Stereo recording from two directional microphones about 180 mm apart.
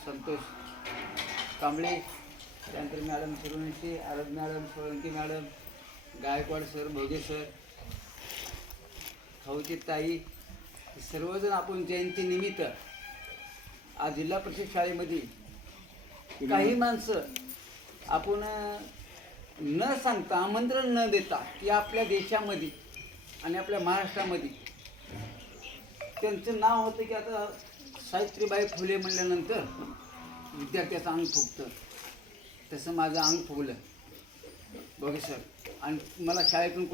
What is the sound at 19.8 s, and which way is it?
Speech, 20° right (ahead or behind).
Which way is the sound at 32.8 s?
20° right (ahead or behind).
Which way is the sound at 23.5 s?
25° right (ahead or behind).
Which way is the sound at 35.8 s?
20° right (ahead or behind).